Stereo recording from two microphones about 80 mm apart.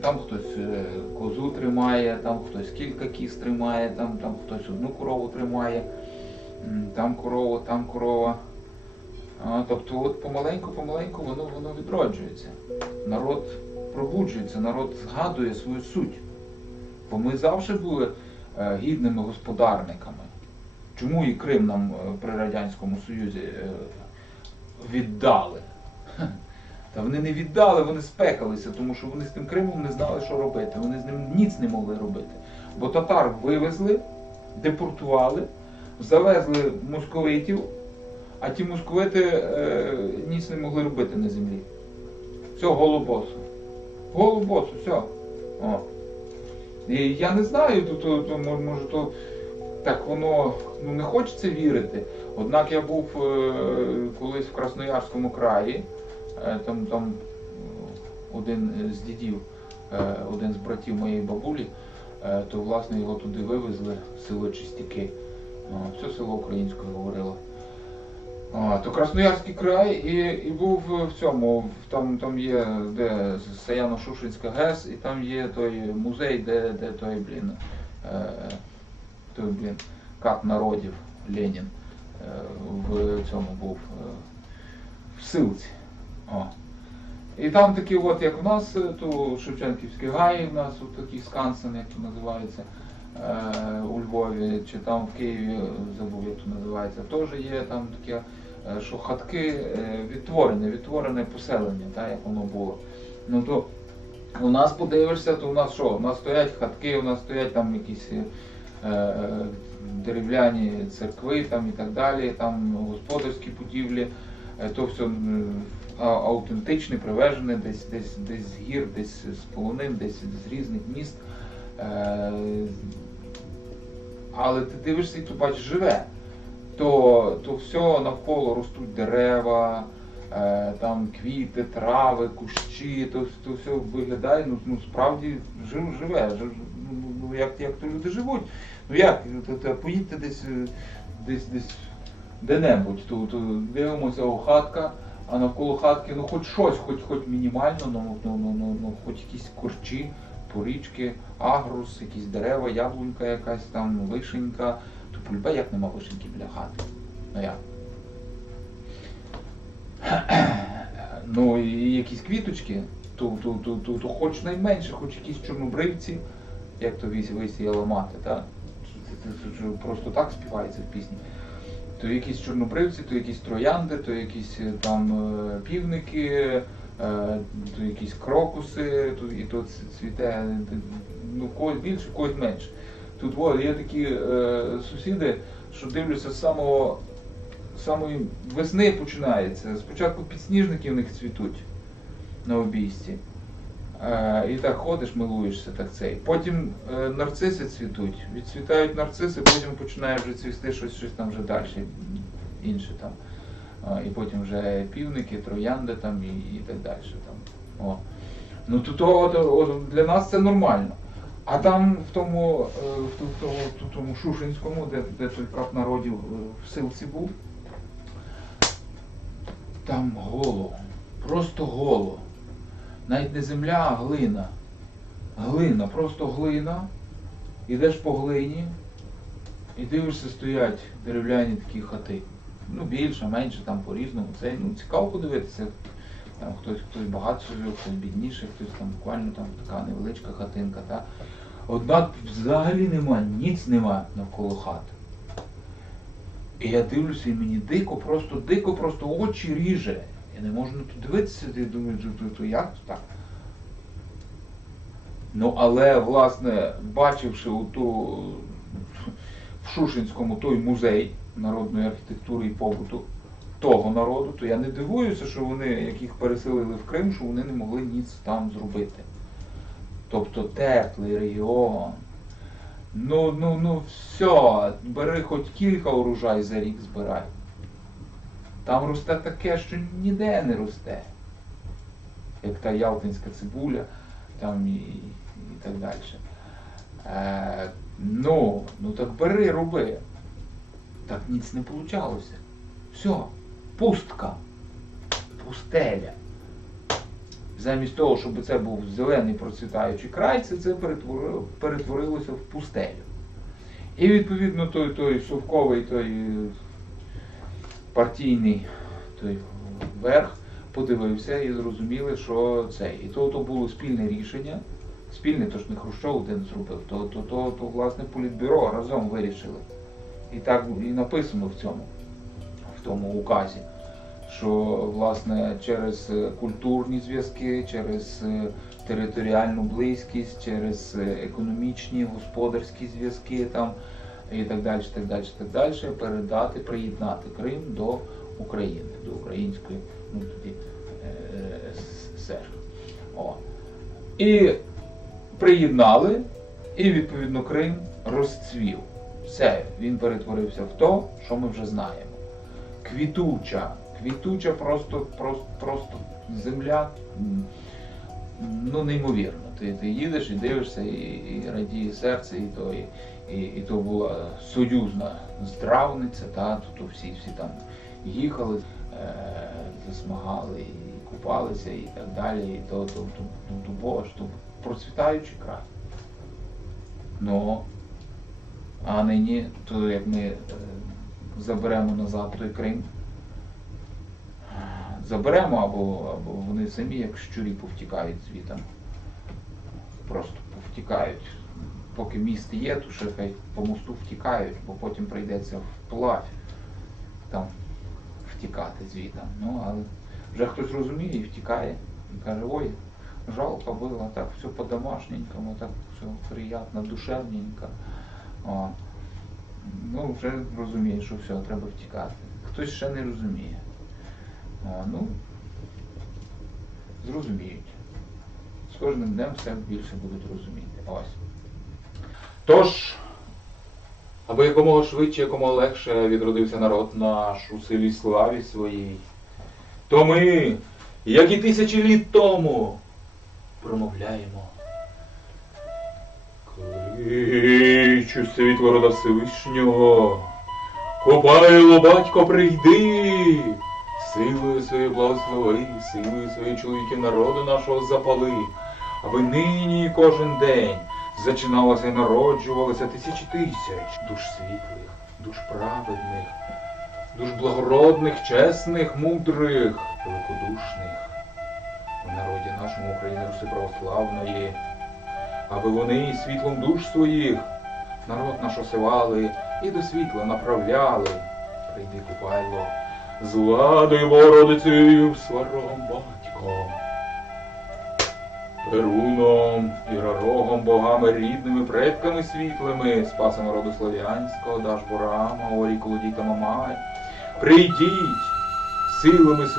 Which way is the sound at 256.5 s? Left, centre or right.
Centre.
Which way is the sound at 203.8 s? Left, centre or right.
Centre.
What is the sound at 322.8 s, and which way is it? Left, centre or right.
Speech, centre.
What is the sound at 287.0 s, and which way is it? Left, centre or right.
Speech, centre.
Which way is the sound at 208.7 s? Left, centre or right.
Centre.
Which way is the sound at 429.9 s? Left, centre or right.
Centre.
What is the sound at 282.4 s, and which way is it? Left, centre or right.
Speech, centre.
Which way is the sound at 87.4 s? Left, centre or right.
Centre.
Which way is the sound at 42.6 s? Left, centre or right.
Centre.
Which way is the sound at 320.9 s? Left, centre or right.
Centre.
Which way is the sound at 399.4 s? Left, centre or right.
Centre.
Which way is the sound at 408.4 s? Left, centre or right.
Left.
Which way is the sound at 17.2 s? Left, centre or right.
Centre.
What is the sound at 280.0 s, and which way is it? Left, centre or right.
Speech, centre.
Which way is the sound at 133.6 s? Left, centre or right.
Centre.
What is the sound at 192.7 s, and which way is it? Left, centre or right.
Speech, centre.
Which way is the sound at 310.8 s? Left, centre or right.
Centre.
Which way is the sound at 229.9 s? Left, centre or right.
Centre.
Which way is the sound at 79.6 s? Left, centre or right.
Centre.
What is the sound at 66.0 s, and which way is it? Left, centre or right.
Speech, centre.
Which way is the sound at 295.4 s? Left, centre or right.
Centre.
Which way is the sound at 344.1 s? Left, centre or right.
Centre.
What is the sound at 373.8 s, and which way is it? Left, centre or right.
Speech, centre.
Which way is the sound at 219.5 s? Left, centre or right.
Centre.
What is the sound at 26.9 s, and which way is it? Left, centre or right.
A man's voice, centre.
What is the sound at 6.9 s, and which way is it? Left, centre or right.
Speech, centre.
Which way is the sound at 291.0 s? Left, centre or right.
Centre.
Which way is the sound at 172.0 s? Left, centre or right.
Centre.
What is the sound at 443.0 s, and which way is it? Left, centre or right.
Speech, centre.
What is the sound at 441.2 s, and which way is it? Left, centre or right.
Speech, centre.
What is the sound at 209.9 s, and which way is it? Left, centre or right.
Speech, centre.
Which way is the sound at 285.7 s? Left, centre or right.
Centre.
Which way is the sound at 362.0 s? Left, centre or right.
Centre.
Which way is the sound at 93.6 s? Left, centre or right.
Centre.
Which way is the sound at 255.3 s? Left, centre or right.
Centre.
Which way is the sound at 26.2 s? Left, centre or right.
Centre.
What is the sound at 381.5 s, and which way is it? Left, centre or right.
Speech, centre.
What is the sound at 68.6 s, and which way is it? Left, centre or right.
Speech, centre.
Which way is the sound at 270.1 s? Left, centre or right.
Centre.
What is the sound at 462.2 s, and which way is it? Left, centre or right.
Speech, centre.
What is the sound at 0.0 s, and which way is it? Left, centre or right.
Speech, centre.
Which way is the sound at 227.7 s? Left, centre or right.
Centre.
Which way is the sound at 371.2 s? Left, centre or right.
Centre.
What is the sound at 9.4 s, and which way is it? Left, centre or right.
Speech, centre.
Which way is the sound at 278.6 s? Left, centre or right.
Centre.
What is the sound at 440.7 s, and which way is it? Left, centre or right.
Music, centre.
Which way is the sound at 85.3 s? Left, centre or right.
Centre.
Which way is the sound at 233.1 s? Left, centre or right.
Centre.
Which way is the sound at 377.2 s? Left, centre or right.
Centre.